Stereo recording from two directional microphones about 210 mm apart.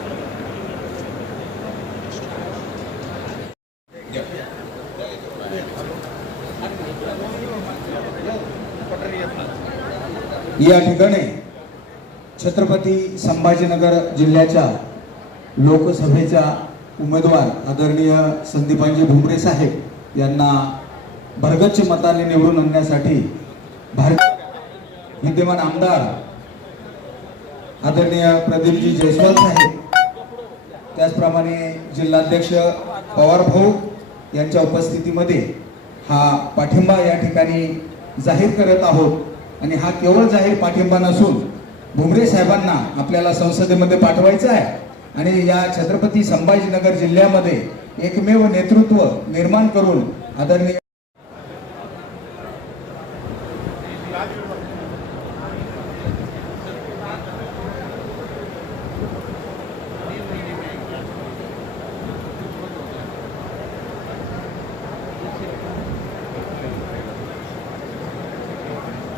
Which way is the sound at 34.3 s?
55° left (ahead or behind).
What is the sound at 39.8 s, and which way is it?
A man's voice, 60° left (ahead or behind).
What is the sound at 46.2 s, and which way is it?
Speech, 55° left (ahead or behind).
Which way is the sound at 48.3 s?
55° left (ahead or behind).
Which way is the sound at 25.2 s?
55° left (ahead or behind).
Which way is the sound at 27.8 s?
55° left (ahead or behind).